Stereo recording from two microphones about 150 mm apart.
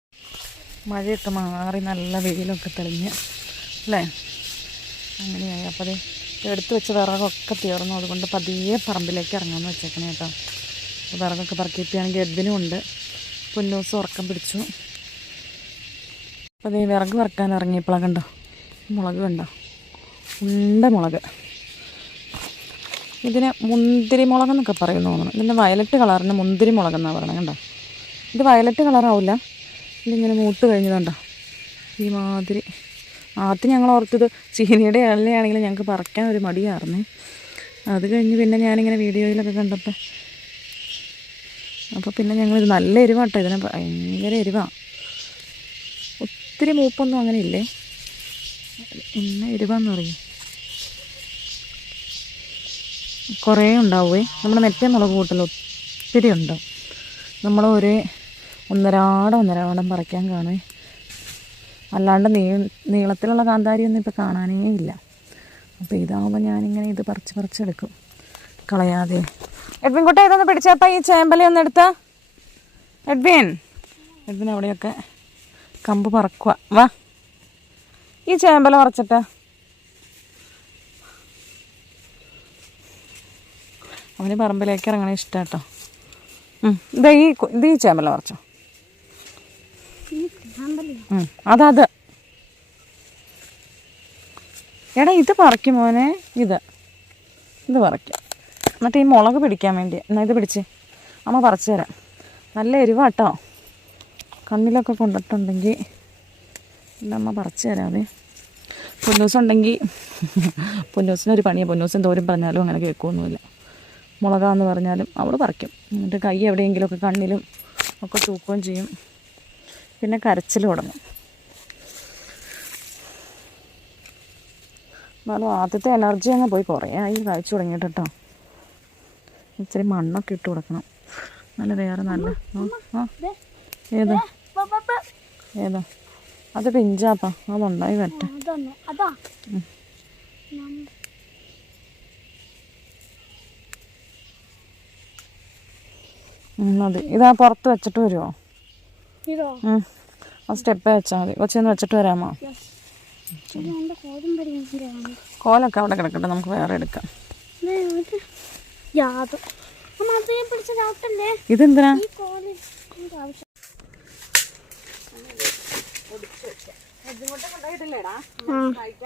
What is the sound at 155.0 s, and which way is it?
Speech, 20° left (ahead or behind).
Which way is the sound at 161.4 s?
5° left (ahead or behind).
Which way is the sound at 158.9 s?
20° left (ahead or behind).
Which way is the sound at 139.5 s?
40° right (ahead or behind).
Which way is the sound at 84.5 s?
Centre (ahead or behind).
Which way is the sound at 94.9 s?
10° right (ahead or behind).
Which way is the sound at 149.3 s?
40° right (ahead or behind).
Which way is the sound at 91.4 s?
5° right (ahead or behind).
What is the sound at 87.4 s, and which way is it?
Speech, 15° right (ahead or behind).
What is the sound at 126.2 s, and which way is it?
Speech, 35° right (ahead or behind).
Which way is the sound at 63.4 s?
20° right (ahead or behind).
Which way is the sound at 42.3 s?
10° left (ahead or behind).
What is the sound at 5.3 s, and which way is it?
Speech, 5° left (ahead or behind).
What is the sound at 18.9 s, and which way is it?
Speech, 20° left (ahead or behind).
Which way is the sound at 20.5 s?
15° left (ahead or behind).